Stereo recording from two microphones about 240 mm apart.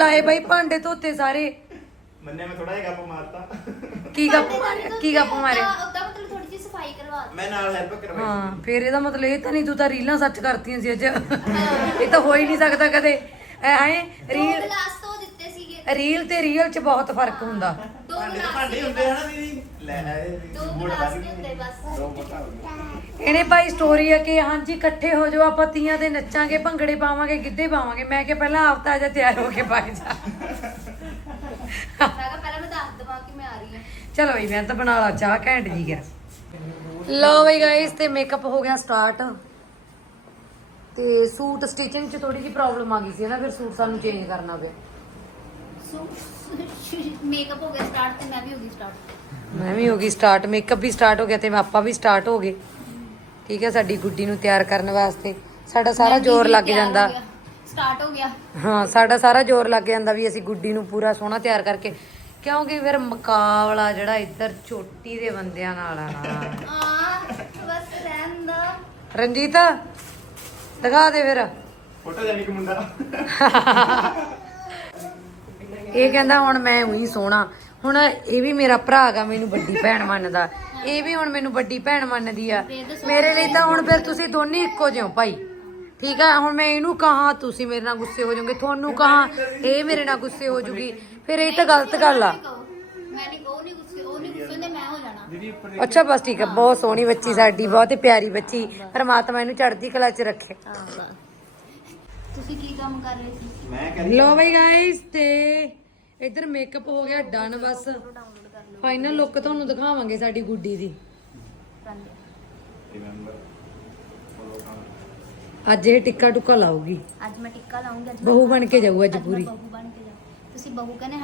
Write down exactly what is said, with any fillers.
ਤਾਏ ਬਾਈ ਭਾਂਡੇ ਧੋਤੇ ਸਾਰੇ ਮੰਨੇ ਮੈਂ ਥੋੜਾ ਜਿਹਾ ਗੱਪ ਮਾਰਤਾ ਕੀ ਗੱਪ ਮਾਰਿਆ ਕੀ ਗੱਪ ਮਾਰਿਆ ਉਹਦਾ ਮਤਲਬ ਥੋੜੀ ਜਿਹੀ ਸਫਾਈ ਕਰਵਾ ਮੈਂ ਨਾਲ ਹੈਲਪ ਕਰਵਾਈ ਹਾਂ ਫਿਰ ਇਹਦਾ ਮਤਲਬ ਇਹ ਤਾਂ ਨਹੀਂ ਤੂੰ ਤਾਂ ਰੀਲਾਂ ਸੱਚ ਕਰਤੀਆਂ ਸੀ ਅੱਜ ਇਹ ਤਾਂ ਹੋ ਹੀ ਨਹੀਂ ਸਕਦਾ ਕਦੇ ਐ ਰੀਲ ਗਲਾਸ ਤੋਂ ਦਿੱਤੇ ਸੀਗੇ ਰੀਲ ਤੇ ਰੀਅਲ ਚ ਬਹੁਤ ਫਰਕ ਹੁੰਦਾ ਦੋ ਭਾਂਡੇ ਹੁੰਦੇ ਹਨਾ ਦੀਦੀ ਲੈ ਦੋ ਗਲਾਸ ਹੁੰਦੇ ਬਸ ਇਹਨੇ ਭਾਈ ਸਟੋਰੀ ਆ ਕਿ ਹਾਂਜੀ ਇਕੱਠੇ ਹੋ ਜਾਓ ਆਪਾਂ ਤੀਆਂ ਤੇ ਨੱਚਾਂਗੇ ਭੰਗੜੇ ਪਾਵਾਂਗੇ ਗਿੱਧੇ ਪਾਵਾਂਗੇ ਮੈਂ ਕਿ ਪਹਿਲਾਂ ਆਪ ਤਾਂ ਆ ਜਾ ਤਿਆਰ ਹੋ ਕੇ ਪਾ ਜਾ ਚਲੋ ਬਈ ਮੈਂ ਤਾਂ ਬਣਾ ਲਾ ਚਾਹ ਘੈਂਟ ਜੀ ਗਿਆ ਲਓ ਬਈ ਗਾਇਸ ਤੇ ਮੇਕਅਪ ਹੋ ਗਿਆ ਸਟਾਰਟ ਤੇ ਸੂਟ ਸਟਿਚਿੰਗ ਚ ਥੋੜੀ ਜਿਹੀ ਪ੍ਰੋਬਲਮ ਆ ਗਈ ਸੀ ਨਾ ਫਿਰ ਸੂਟ ਸਾਨੂੰ ਚੇਂਜ ਕਰਨਾ ਪਿਆ ਮੇਕਅਪ ਹੋ ਗਿਆ ਸਟਾਰਟ ਤੇ ਮੈਂ ਵੀ ਹੋ ਗਈ ਸਟਾਰਟ ਮੈਂ ਵੀ ਹੋ ਗਈ ਸਟਾਰਟ ਮੇਕਅਪ ਵੀ ਸਟਾਰਟ ਹੋ ਗਿਆ ਤੇ ਆਪਾਂ ਵੀ ਸਟਾਰਟ ਹੋ ਗਏ ਠੀਕ ਹੈ ਸਾਡੀ ਗੁੱਡੀ ਨੂੰ ਤਿਆਰ ਕਰਨ ਵਾਸਤੇ ਸਾਡਾ ਸਾਰਾ ਜ਼ੋਰ ਲੱਗ ਜਾਂਦਾ ਸਟਾਰਟ ਹੋ ਗਿਆ ਹਾਂ ਸਾਡਾ ਸਾਰਾ ਜ਼ੋਰ ਲੱਗ ਜਾਂਦਾ ਵੀ ਅਸੀਂ ਗੁੱਡੀ ਨੂੰ ਪੂਰਾ ਸੋਹਣਾ ਤਿਆਰ ਕਰਕੇ ਕਿਉਂਕਿ ਫਿਰ ਮੁਕਾਬਲਾ ਜਿਹੜਾ ਇੱਧਰ ਚੋਟੀ ਦੇ ਬੰਦਿਆਂ ਨਾਲ ਆ ਨਾ ਬਸ ਰਹਿਣ ਦਾ ਰਣਜੀਤ ਦਿਖਾ ਦੇ ਫਿਰ ਫੋਟੋ ਜਾਨੀ ਕਿ ਮੁੰਡਾ ਇਹ ਕਹਿੰਦਾ ਹੁਣ ਮੈਂ ਉਹੀ ਸੋਹਣਾ ਹੁਣ ਇਹ ਵੀ ਮੇਰਾ ਭਰਾ ਗਾ ਮੈਨੂੰ ਵੱਡੀ ਭੈਣ ਮੰਨਦਾ ਇਹ ਵੀ ਹੁਣ ਮੈਨੂੰ ਵੱਡੀ ਭੈਣ ਮੰਨਦੀ ਆ ਮੇਰੇ ਲਈ ਤਾਂ ਹੁਣ ਫਿਰ ਤੁਸੀਂ ਦੋਨੇ ਇੱਕੋ ਜਿਹੇ ਹੋ ਭਾਈ ਠੀਕ ਆ ਹੁਣ ਮੈਂ ਇਹਨੂੰ ਕਹਾਂ ਤੁਸੀਂ ਮੇਰੇ ਨਾਲ ਗੁੱਸੇ ਹੋ ਜਾਓਗੇ ਤੁਹਾਨੂੰ ਕਹਾਂ ਇਹ ਮੇਰੇ ਨਾਲ ਗੁੱਸੇ ਹੋ ਜੂਗੀ ਫਿਰ ਇਹ ਤਾਂ ਗਲਤ ਗੱਲ ਆ ਅੱਛਾ ਬਸ ਠੀਕ ਆ ਬਹੁਤ ਸੋਹਣੀ ਬੱਚੀ ਸਾਡੀ ਬਹੁਤ ਪਿਆਰੀ ਬੱਚੀ ਪਰਮਾਤਮਾ ਇਹਨੂੰ ਚੜ੍ਹਦੀ ਕਲਾ ਚ ਰੱਖੇ ਤੁਸੀਂ ਕੀ ਕੰਮ ਕਰ ਰਹੇ ਸੀ ਮੈਂ ਕਰ ਲੋ ਬਈ ਗਾਇਸ ਤੇ ਇੱਧਰ ਮੇਕਅਪ ਹੋ ਗਿਆ ਡਨ ਬਸ ਫਾਈਨਲ ਲੁੱਕ ਤੁਹਾਨੂੰ ਦਿਖਾਵਾਂਗੇ ਸਾਡੀ ਗੁੱਡੀ ਦੀ ਅੱਜ ਇਹ ਟਿੱਕਾ ਟੁੱਕਾ ਲਾਊਗੀ ਅੱਜ ਮੈਂ ਟਿੱਕਾ ਲਾਉਂਗੀ ਬਹੂ ਬਣ ਕੇ ਜਾਊ ਅੱਜ ਪੂਰੀ ਬਹੂ ਬਣ ਕੇ ਜਾਊ ਤੁਸੀਂ ਬਹੂ ਕਹਿੰਦੇ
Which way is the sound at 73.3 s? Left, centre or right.
Centre.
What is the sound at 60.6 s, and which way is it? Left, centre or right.
A woman's voice, centre.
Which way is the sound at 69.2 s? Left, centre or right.
Centre.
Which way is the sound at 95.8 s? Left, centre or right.
Centre.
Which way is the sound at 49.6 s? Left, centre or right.
Centre.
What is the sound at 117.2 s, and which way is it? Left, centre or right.
A woman's voice, right.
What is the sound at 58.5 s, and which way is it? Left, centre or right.
A woman's voice, centre.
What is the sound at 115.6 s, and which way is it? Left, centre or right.
Speech, centre.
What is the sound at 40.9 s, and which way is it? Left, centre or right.
A woman's voice, centre.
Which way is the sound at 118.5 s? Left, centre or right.
Centre.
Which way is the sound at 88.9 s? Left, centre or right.
Centre.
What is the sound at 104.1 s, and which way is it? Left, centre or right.
Speech, centre.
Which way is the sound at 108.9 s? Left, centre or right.
Centre.